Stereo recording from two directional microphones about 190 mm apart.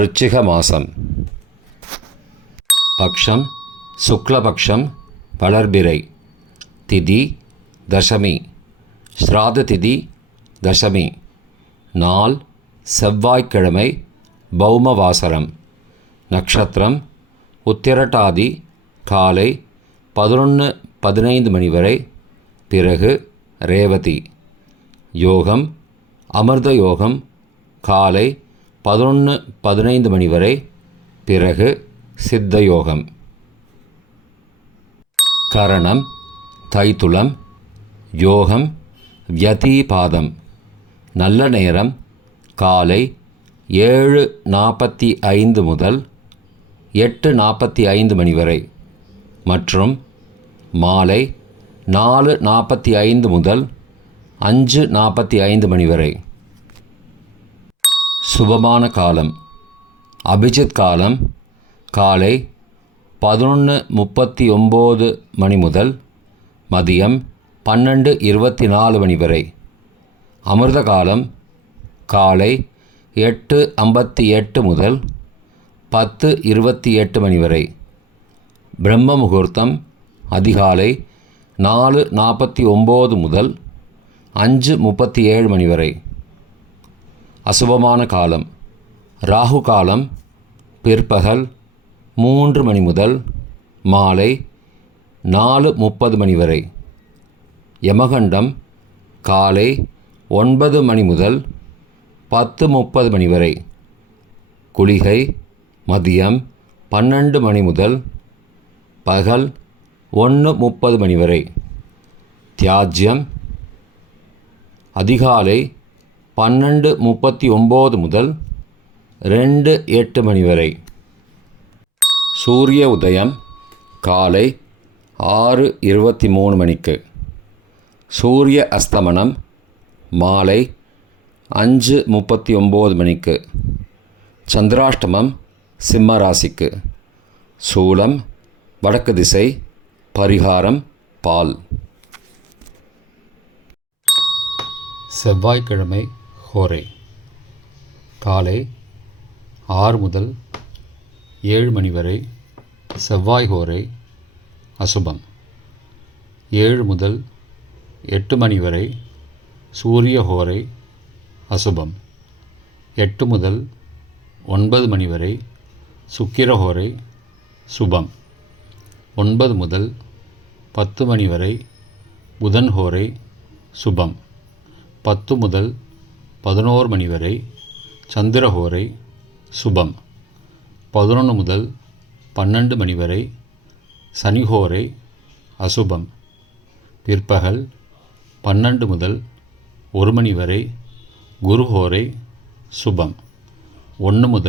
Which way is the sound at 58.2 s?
40° right (ahead or behind).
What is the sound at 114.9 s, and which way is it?
Speech, 40° right (ahead or behind).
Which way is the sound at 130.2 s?
45° right (ahead or behind).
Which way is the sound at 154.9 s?
30° right (ahead or behind).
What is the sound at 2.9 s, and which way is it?
Speech, 40° right (ahead or behind).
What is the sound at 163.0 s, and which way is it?
Speech, 35° right (ahead or behind).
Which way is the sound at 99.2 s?
45° right (ahead or behind).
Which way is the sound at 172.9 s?
35° right (ahead or behind).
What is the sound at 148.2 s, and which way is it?
A man's voice, 30° right (ahead or behind).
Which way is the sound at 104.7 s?
45° right (ahead or behind).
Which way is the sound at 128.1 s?
40° right (ahead or behind).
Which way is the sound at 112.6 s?
40° right (ahead or behind).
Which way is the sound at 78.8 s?
40° right (ahead or behind).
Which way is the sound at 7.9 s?
45° right (ahead or behind).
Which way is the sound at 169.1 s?
30° right (ahead or behind).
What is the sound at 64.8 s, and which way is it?
Speech, 40° right (ahead or behind).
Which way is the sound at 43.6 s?
45° right (ahead or behind).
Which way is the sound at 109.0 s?
40° right (ahead or behind).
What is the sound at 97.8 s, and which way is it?
A man's voice, 45° right (ahead or behind).